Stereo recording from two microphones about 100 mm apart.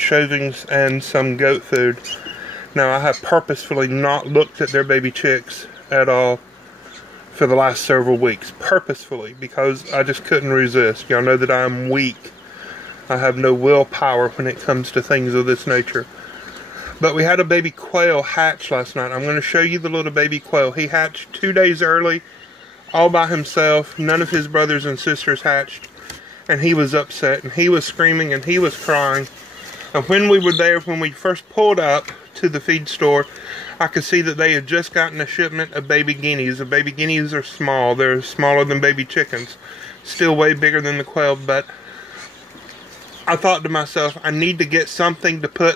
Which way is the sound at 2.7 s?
15° right (ahead or behind).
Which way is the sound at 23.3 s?
25° right (ahead or behind).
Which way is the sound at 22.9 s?
5° right (ahead or behind).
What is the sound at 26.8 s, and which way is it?
Speech, 15° right (ahead or behind).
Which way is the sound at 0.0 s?
15° right (ahead or behind).